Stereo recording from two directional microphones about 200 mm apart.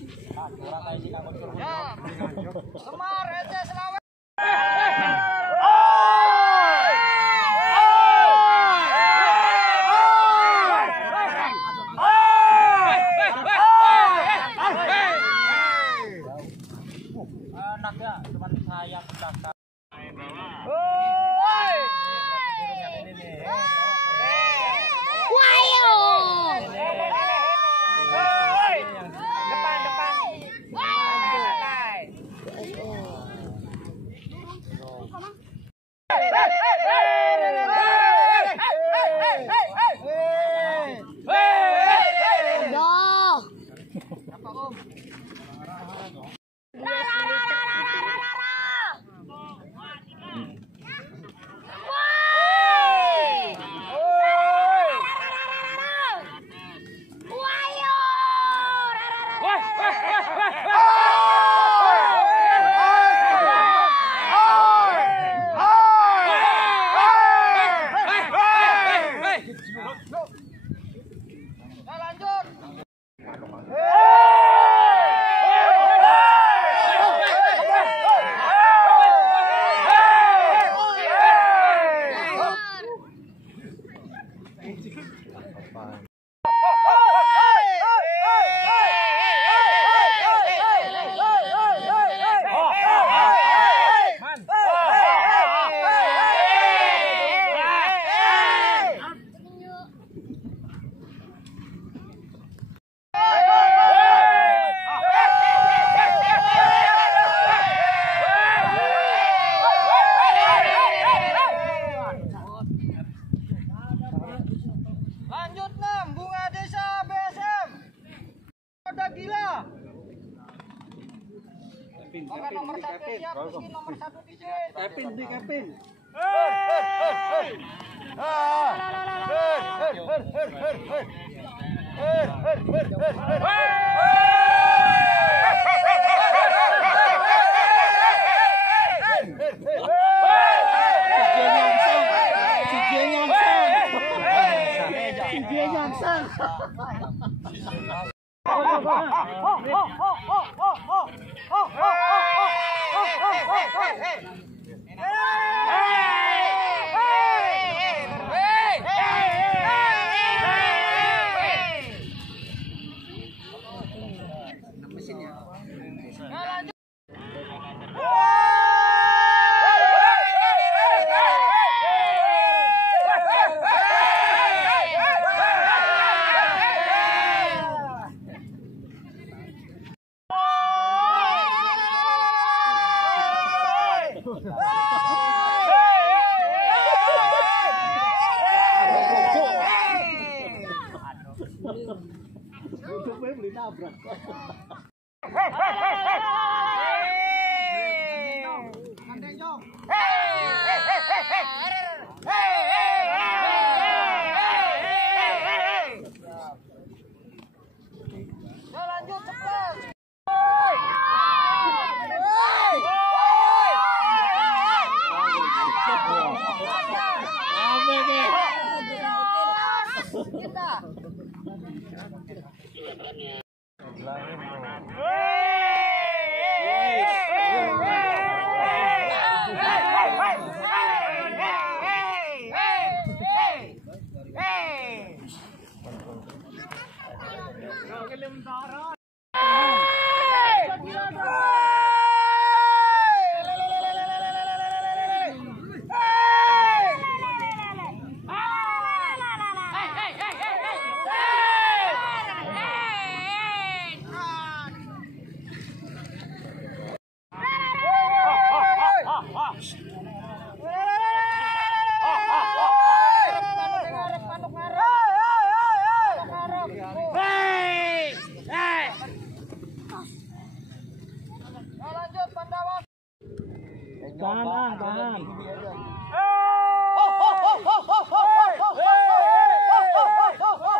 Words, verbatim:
Semar R T Selawe. Enak ya, cuman saya ke belakang. Oke, nomor satu siap, meski nomor satu di sini. Kevin, di Kevin. Hei, hei, hei, hei. Ah, hei, hei, hei, hei, hei, hei. Hei, hei, hei, hei, beli nabrak. Lanjut cepat. Kita. Tahan, tahan. Oh, oh, oh, oh, oh, oh, oh, oh, oh, oh, oh, oh, oh.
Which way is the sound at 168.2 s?
15° right (ahead or behind).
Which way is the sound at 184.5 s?
20° right (ahead or behind).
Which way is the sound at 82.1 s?
5° left (ahead or behind).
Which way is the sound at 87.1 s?
Centre (ahead or behind).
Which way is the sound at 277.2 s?
25° right (ahead or behind).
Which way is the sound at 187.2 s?
20° right (ahead or behind).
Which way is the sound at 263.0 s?
15° right (ahead or behind).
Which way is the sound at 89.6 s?
Centre (ahead or behind).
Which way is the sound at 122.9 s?
25° right (ahead or behind).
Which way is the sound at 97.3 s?
10° right (ahead or behind).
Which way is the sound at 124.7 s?
25° right (ahead or behind).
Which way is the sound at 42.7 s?
25° left (ahead or behind).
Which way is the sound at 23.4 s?
15° right (ahead or behind).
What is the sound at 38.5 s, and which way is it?
Dog, 10° right (ahead or behind).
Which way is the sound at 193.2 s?
25° right (ahead or behind).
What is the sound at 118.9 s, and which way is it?
Speech, 5° right (ahead or behind).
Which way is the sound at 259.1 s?
Centre (ahead or behind).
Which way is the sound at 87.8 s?
15° right (ahead or behind).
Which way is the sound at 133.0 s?
Centre (ahead or behind).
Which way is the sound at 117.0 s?
5° right (ahead or behind).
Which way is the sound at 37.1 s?
5° left (ahead or behind).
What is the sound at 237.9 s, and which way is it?
A man's voice, 5° right (ahead or behind).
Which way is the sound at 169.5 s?
15° right (ahead or behind).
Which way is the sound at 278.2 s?
10° right (ahead or behind).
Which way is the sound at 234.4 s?
5° right (ahead or behind).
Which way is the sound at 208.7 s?
15° right (ahead or behind).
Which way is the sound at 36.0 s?
15° right (ahead or behind).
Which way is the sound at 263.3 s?
5° right (ahead or behind).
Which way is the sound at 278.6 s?
20° right (ahead or behind).